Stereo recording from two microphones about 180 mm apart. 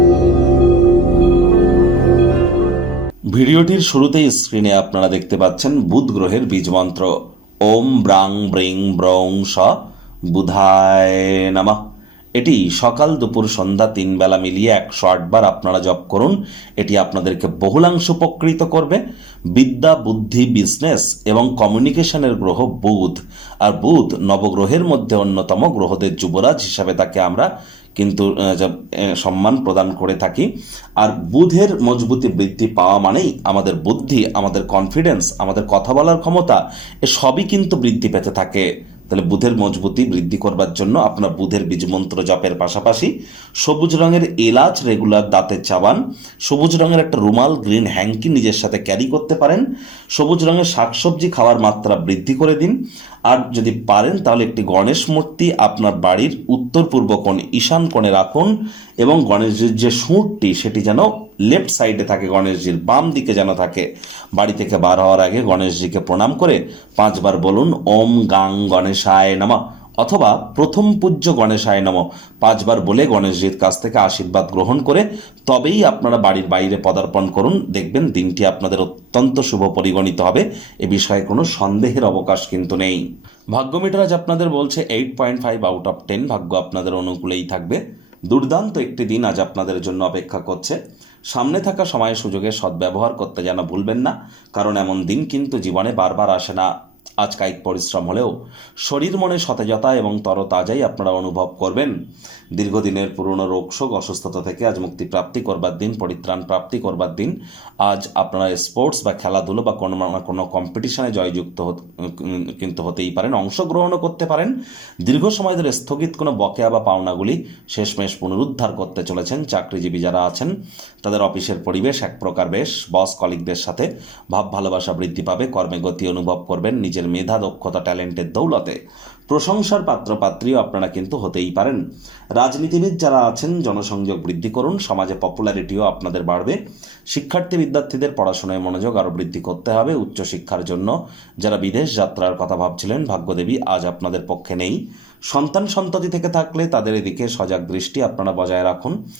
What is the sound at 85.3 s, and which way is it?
Speech, 30° right (ahead or behind).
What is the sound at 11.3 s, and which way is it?
Speech, 20° right (ahead or behind).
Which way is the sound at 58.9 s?
25° right (ahead or behind).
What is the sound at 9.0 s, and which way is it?
Speech, 40° right (ahead or behind).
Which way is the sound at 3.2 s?
30° right (ahead or behind).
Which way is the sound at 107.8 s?
30° right (ahead or behind).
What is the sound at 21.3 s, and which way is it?
Speech, 30° right (ahead or behind).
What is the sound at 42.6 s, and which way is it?
Speech, 35° right (ahead or behind).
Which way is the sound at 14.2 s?
40° right (ahead or behind).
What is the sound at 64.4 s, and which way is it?
Speech, 40° right (ahead or behind).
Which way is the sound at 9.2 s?
25° right (ahead or behind).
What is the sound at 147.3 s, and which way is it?
Speech, 25° right (ahead or behind).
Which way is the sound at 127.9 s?
30° right (ahead or behind).